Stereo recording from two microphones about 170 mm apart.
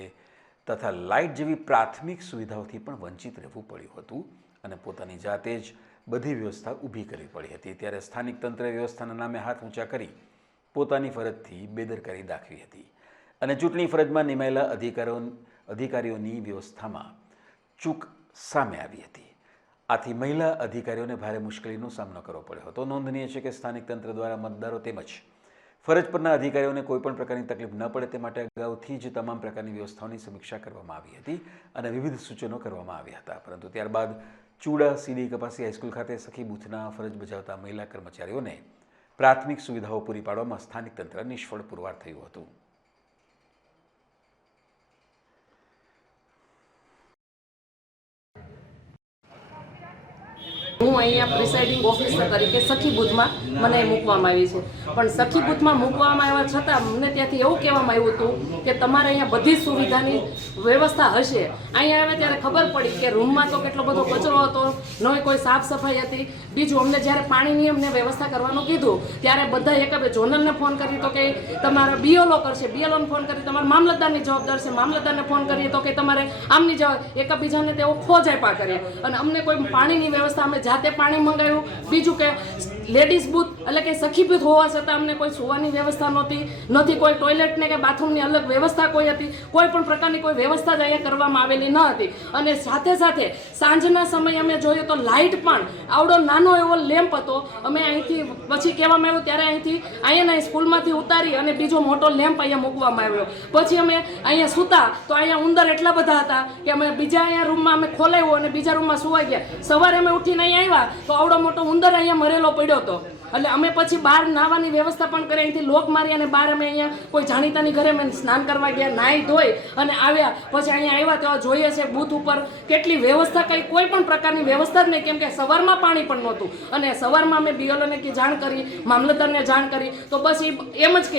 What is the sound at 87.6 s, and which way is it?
A woman's voice, 25° left (ahead or behind).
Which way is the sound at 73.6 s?
30° left (ahead or behind).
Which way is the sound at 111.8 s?
25° left (ahead or behind).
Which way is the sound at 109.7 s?
25° left (ahead or behind).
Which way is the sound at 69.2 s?
25° left (ahead or behind).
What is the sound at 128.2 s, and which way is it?
A woman's voice, 25° left (ahead or behind).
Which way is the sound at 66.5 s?
25° left (ahead or behind).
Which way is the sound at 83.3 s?
30° left (ahead or behind).